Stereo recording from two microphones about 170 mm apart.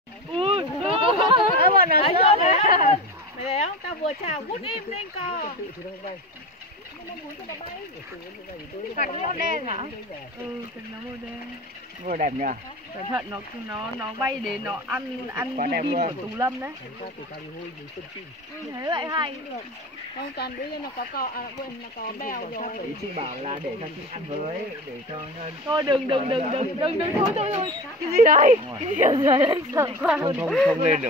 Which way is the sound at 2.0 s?
35° left (ahead or behind).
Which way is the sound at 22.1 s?
55° left (ahead or behind).